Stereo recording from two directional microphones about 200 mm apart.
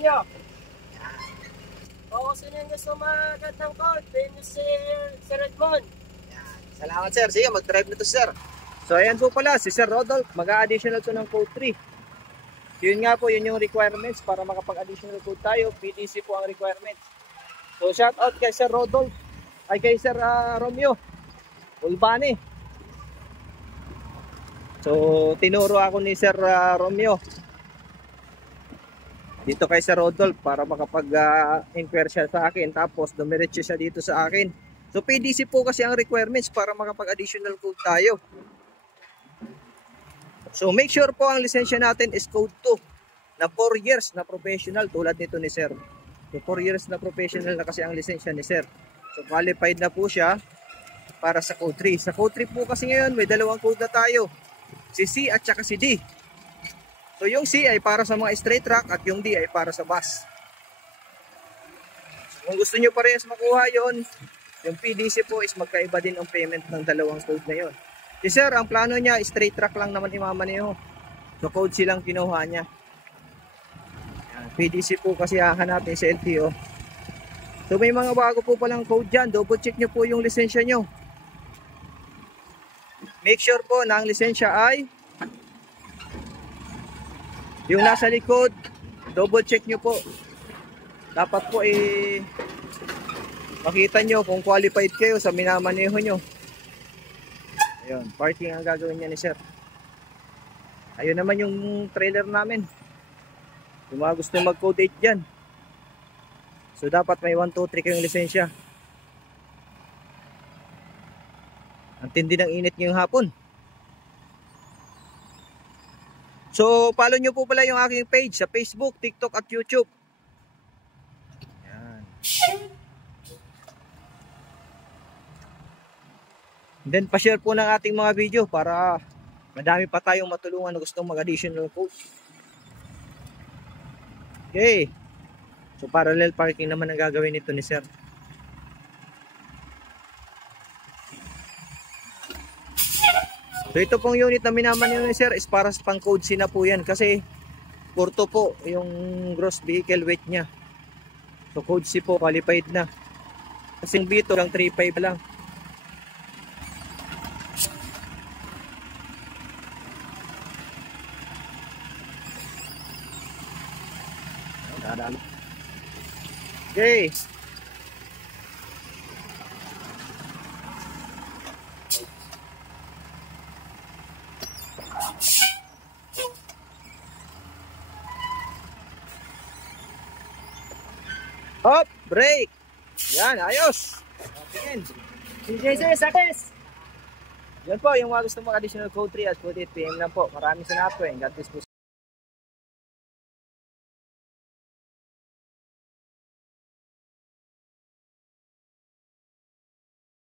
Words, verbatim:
nyo. O sino yung gusto magandang code, pin nyo si Sir Edmond. Yan. Salamat sir. Sige, mag-drive na to sir. So ayan po pala, si Sir Rodolph, mag-a-additional to ng code three. Yun nga po, yun yung requirements para makapag-additional code tayo. P T C po ang requirements. So shout out kay Sir Rodolph, ay kay Sir uh, Romeo Ulbani. So tinuro ako ni Sir uh, Romeo dito kay Sir Rodolph para makapag-inquire uh, siya sa akin. Tapos dumiretso siya dito sa akin. So P D C po kasi ang requirements para makapag-additional code tayo. So make sure po ang lisensya natin is code two na four years na professional tulad nito ni Sir. So four years na professional na kasi ang lisensya ni Sir. So qualified na po siya para sa code three. Sa code three po kasi ngayon may dalawang code na tayo. Si C at saka si D. So yung C ay para sa mga straight track at yung D ay para sa bus. So, kung gusto nyo parehas makuha yon, yung P D C po is magkaiba din ang payment ng dalawang code na yon. Si Sir, ang plano niya straight track lang naman imamaneho. So code C lang kinuha niya. Yan, P D C po kasi hahanapin sa L T O. So may mga bago po palang code dyan. Double check nyo po yung lisensya nyo. Make sure po na ang lisensya ay yung nasa likod, double check nyo po. Dapat po eh makita nyo kung qualified kayo sa minamaneho nyo. Ayun, parking ang gagawin niya ni Sir. Ayun naman yung trailer namin. Kung mga gusto mag-code eight dyan. So dapat may one, two, three kayong lisensya. Ang tindi ng init ngayong hapon. So follow nyo po pala yung aking page sa Facebook, TikTok at YouTube. Yan. Then pa-share po ng ating mga video para madami pa tayong matulungan na gustong mag-additional code. Okay. So parallel parking naman ang gagawin nito ni Sir. So ito pong unit na minaman yun ni Sir is para sa pang code C na po yan kasi kurto po yung gross vehicle weight niya. So code C po qualified na. Kasi yung Bito lang three point five lang. Okay. Hop, break. Yan, ayos. Tingin. D J C, satis. Yan po, yung mga gusto mag-additional code three at code eight P M lang po. Maraming salamat po. God bless po.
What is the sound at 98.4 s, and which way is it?
Speech, 5° left (ahead or behind).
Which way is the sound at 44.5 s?
10° left (ahead or behind).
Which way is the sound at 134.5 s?
15° left (ahead or behind).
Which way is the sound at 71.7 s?
15° left (ahead or behind).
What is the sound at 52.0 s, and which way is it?
Speech, 10° left (ahead or behind).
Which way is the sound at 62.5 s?
10° left (ahead or behind).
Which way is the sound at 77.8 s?
5° left (ahead or behind).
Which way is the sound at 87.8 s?
5° left (ahead or behind).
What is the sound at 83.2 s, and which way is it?
Speech, 10° left (ahead or behind).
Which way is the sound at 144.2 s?
10° left (ahead or behind).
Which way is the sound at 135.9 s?
15° left (ahead or behind).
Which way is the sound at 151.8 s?
15° left (ahead or behind).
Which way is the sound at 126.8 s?
10° left (ahead or behind).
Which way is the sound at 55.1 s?
10° left (ahead or behind).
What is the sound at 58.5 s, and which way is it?
Speech, 30° right (ahead or behind).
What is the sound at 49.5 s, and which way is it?
Speech, 10° left (ahead or behind).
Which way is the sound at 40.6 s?
10° left (ahead or behind).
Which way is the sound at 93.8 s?
10° left (ahead or behind).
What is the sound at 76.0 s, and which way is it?
Speech, 35° right (ahead or behind).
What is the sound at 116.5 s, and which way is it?
Speech, 15° left (ahead or behind).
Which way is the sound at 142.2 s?
25° right (ahead or behind).